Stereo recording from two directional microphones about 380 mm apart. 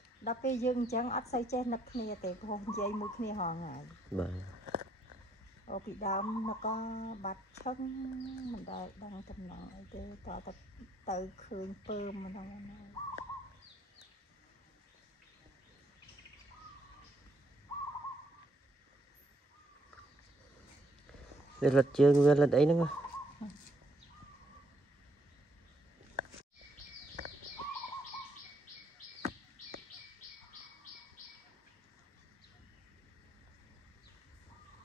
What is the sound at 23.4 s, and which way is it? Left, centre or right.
Bird, centre.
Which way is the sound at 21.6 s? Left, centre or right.
Centre.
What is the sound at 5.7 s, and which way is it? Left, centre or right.
A woman's voice, centre.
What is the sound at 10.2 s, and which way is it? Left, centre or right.
A woman's voice, centre.